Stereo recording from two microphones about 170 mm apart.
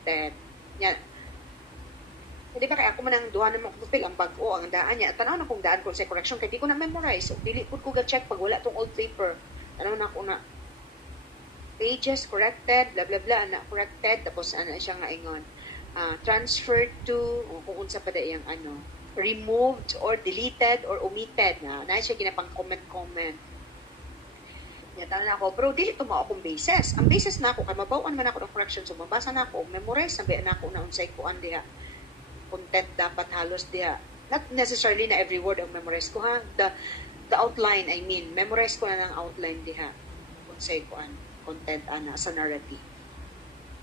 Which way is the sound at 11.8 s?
20° right (ahead or behind).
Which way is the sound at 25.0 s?
20° right (ahead or behind).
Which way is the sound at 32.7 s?
20° right (ahead or behind).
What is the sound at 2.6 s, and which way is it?
A woman's voice, 20° right (ahead or behind).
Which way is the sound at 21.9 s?
20° right (ahead or behind).